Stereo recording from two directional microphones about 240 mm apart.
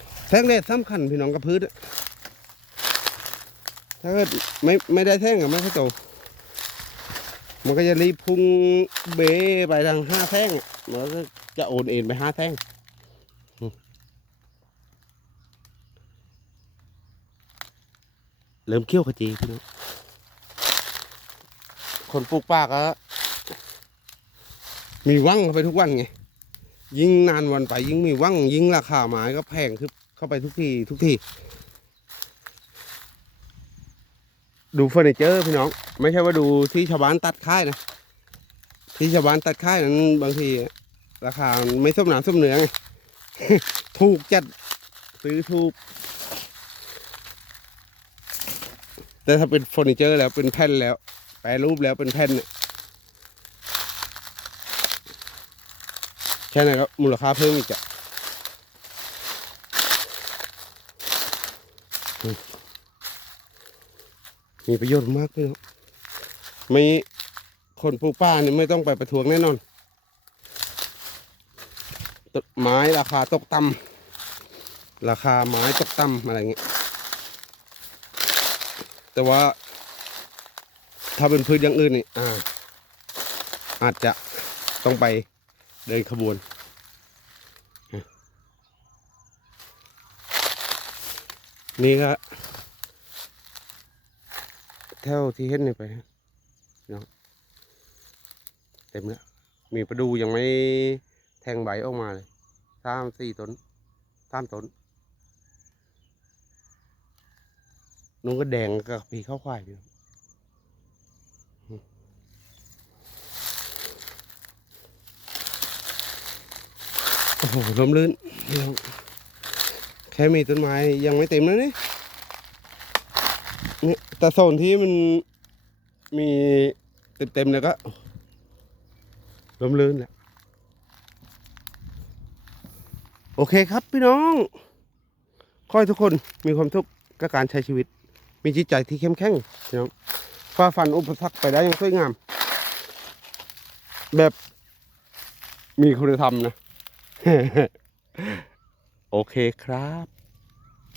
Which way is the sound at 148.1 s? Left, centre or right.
Centre.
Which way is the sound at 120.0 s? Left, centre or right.
Left.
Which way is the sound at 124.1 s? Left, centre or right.
Left.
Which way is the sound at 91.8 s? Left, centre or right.
Left.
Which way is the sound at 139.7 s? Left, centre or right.
Centre.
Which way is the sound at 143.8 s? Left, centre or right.
Centre.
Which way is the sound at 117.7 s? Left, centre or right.
Left.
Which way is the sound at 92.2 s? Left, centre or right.
Centre.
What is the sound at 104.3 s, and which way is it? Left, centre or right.
Speech, centre.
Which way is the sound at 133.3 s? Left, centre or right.
Centre.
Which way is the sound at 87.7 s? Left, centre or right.
Centre.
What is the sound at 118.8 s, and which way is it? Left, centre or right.
Crumpling, centre.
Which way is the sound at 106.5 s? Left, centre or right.
Right.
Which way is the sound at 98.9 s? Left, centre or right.
Centre.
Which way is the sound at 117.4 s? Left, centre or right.
Left.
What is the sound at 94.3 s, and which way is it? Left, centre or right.
Walk, centre.